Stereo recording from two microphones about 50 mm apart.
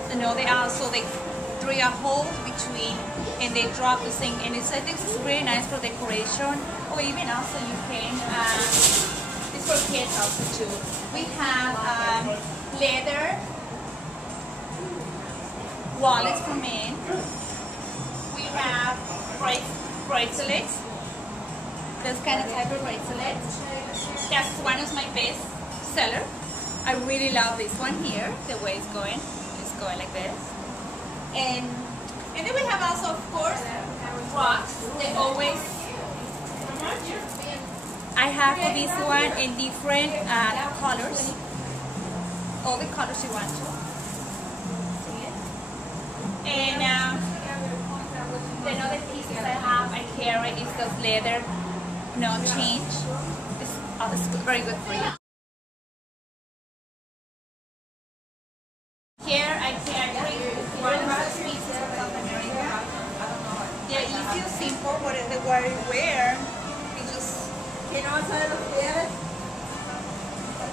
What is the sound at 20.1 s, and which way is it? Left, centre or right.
Speech, centre.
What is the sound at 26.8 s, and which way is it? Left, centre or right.
A woman's voice, left.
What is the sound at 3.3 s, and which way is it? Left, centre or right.
A woman's voice, centre.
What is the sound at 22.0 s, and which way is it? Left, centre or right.
A woman's voice, left.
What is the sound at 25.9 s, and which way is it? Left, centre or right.
Speech, centre.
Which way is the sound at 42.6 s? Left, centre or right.
Left.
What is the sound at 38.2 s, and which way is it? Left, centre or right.
A woman's voice, left.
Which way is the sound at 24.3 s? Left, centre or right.
Centre.